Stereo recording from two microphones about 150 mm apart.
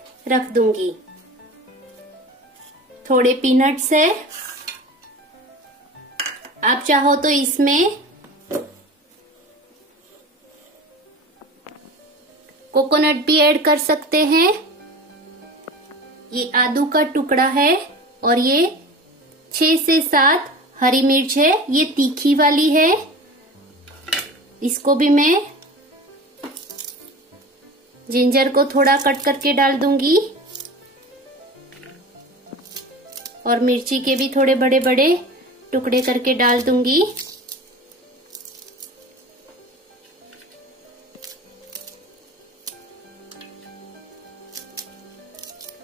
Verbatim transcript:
रख दूंगी। थोड़े पीनट्स है, आप चाहो तो इसमें कोकोनट भी ऐड कर सकते हैं। ये आदू का टुकड़ा है और ये छह से सात हरी मिर्च है, ये तीखी वाली है। इसको भी मैं जिंजर को थोड़ा कट करके डाल दूंगी और मिर्ची के भी थोड़े बड़े बड़े टुकड़े करके डाल दूंगी।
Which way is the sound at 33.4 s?
70° right (ahead or behind).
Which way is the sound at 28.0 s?
90° right.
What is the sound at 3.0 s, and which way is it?
A woman's voice, 60° right (ahead or behind).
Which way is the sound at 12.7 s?
90° right.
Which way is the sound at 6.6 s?
55° right (ahead or behind).